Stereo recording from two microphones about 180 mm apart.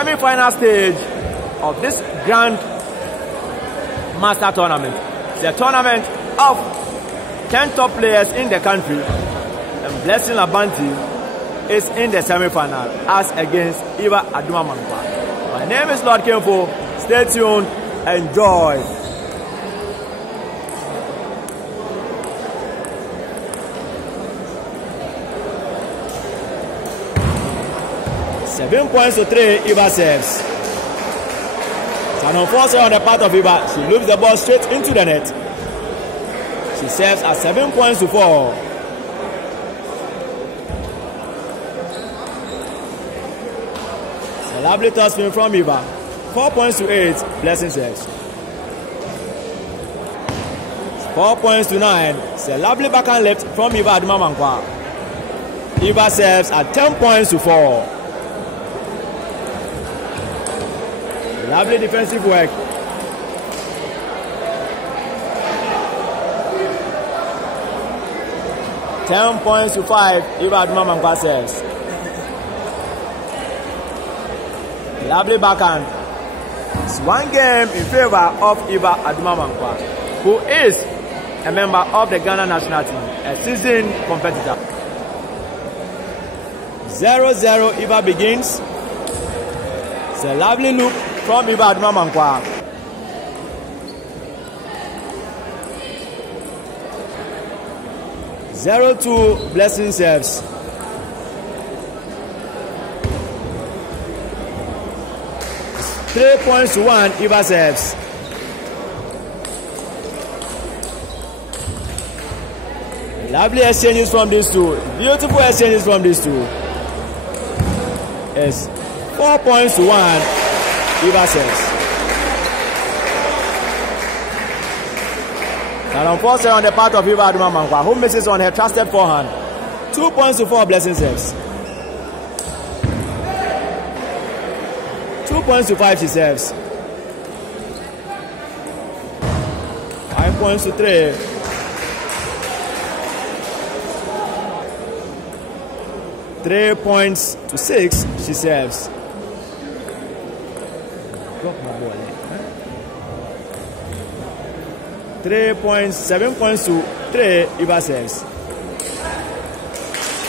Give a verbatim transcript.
Semi-final stage of this Grand Master Tournament. It's a tournament of ten top players in the country, and Blessing Labanti is in the semi-final as against Eva Aduma Mankwa. My name is Lord Kenfo. Stay tuned, enjoy. Seven points to three, Eva serves. It's an unfortunate on the part of Eva. She loops the ball straight into the net. She serves at seven points to four. A lovely toss spin from Eva. Four points to eight, Blessing serves. Four points to nine. It's a lovely backhand lift from Eva Aduma Mankwa. Eva serves at ten points to four. Lovely defensive work. Ten points to five. Eva Aduma Mankwa serves. Lovely backhand. It's one game in favor of Eva Aduma Mankwa, who is a member of the Ghana national team, a seasoned competitor. zero zero. Eva begins. It's a lovely loop from Eva Aduma Mankwa. zero two, Blessing serves. Three points to one, Eva serves. Lovely exchanges from these two. Beautiful exchanges from these two. Yes. Four points to one, Eva serves. And unfortunately on the part of Eva Aduma Mankwa, who misses on her trusted forehand. Two points to four, Blessing serves. Two points to five, she serves. Five points to three. Three points to six, she serves. Three points, seven points to three, Eva serves.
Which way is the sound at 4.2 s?
10° left (ahead or behind).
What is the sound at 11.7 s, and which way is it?
Speech, 10° left (ahead or behind).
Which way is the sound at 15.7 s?
10° left (ahead or behind).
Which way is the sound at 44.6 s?
45° left (ahead or behind).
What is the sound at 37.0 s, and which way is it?
Speech, 40° left (ahead or behind).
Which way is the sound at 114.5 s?
25° left (ahead or behind).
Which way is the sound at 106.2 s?
60° left (ahead or behind).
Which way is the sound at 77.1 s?
15° left (ahead or behind).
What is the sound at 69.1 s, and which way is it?
A man's voice, 25° left (ahead or behind).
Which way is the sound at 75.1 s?
25° left (ahead or behind).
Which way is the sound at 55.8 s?
40° left (ahead or behind).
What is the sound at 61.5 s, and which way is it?
Speech, 50° left (ahead or behind).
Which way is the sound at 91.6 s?
25° left (ahead or behind).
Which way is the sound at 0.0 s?
10° left (ahead or behind).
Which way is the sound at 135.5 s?
50° left (ahead or behind).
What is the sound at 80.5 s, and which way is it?
Speech, 10° left (ahead or behind).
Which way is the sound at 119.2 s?
45° left (ahead or behind).